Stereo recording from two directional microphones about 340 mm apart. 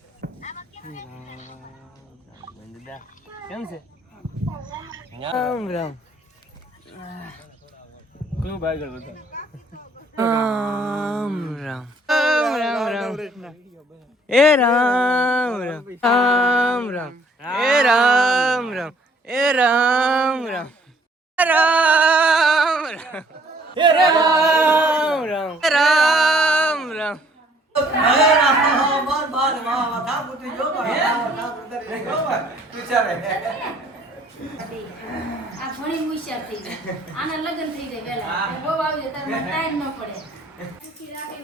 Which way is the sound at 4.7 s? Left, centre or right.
Centre.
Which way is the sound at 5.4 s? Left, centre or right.
Centre.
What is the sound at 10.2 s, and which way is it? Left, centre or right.
Speech, centre.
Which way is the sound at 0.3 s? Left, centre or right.
Left.